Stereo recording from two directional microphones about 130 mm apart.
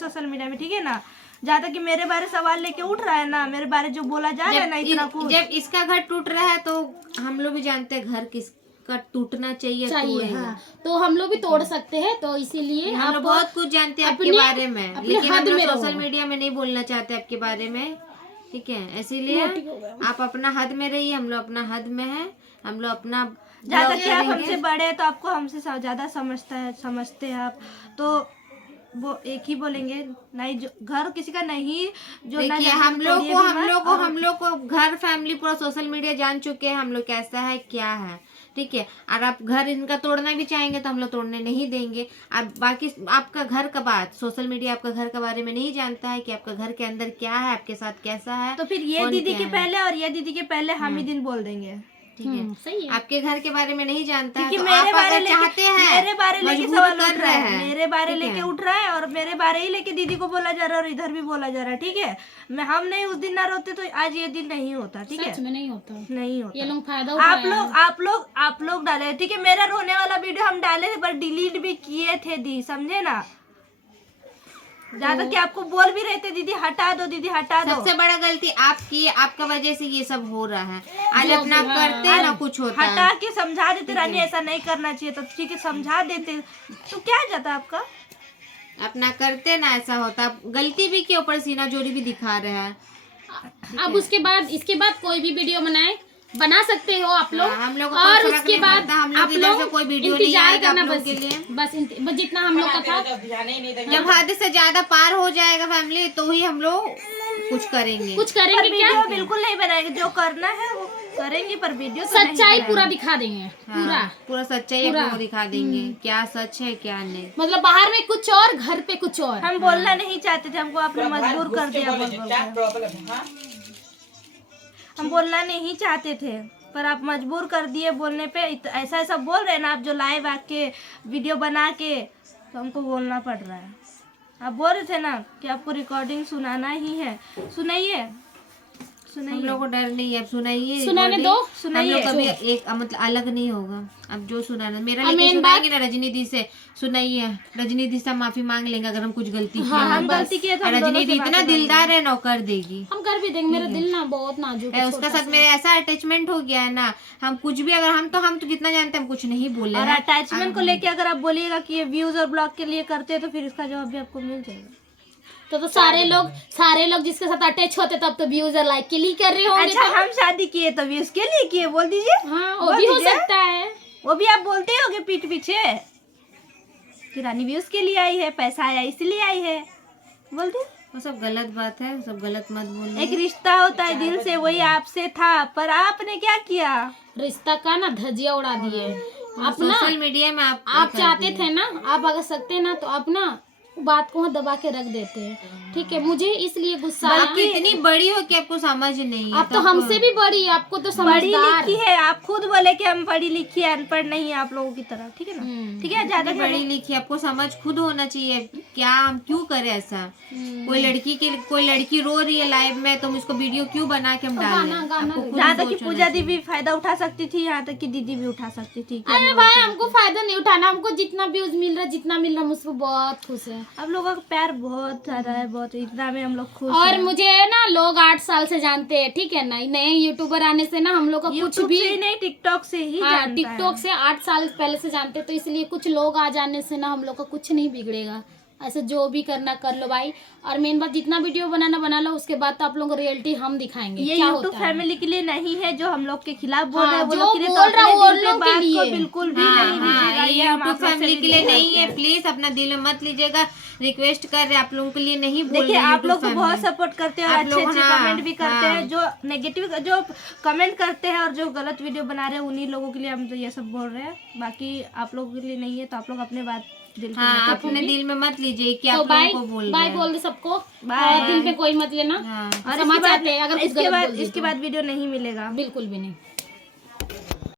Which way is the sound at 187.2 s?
35° right (ahead or behind).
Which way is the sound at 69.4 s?
10° right (ahead or behind).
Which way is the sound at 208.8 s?
20° left (ahead or behind).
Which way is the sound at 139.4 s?
35° left (ahead or behind).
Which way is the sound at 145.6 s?
15° left (ahead or behind).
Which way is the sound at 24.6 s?
10° right (ahead or behind).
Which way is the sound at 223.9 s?
5° right (ahead or behind).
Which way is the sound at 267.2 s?
20° left (ahead or behind).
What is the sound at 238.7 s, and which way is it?
A woman's voice, 40° right (ahead or behind).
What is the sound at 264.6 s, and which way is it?
A woman's voice, 10° right (ahead or behind).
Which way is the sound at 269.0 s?
45° right (ahead or behind).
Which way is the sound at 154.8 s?
15° left (ahead or behind).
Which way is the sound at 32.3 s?
20° left (ahead or behind).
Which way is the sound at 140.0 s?
20° left (ahead or behind).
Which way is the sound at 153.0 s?
35° right (ahead or behind).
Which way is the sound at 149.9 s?
5° right (ahead or behind).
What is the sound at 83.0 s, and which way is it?
A woman's voice, 10° right (ahead or behind).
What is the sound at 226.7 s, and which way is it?
A child's voice, 40° right (ahead or behind).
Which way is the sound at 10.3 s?
35° right (ahead or behind).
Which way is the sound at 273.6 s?
5° right (ahead or behind).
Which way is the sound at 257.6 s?
20° left (ahead or behind).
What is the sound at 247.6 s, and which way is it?
A woman's voice, 30° right (ahead or behind).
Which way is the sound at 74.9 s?
10° right (ahead or behind).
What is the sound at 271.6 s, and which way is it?
A woman's voice, 45° right (ahead or behind).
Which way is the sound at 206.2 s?
20° left (ahead or behind).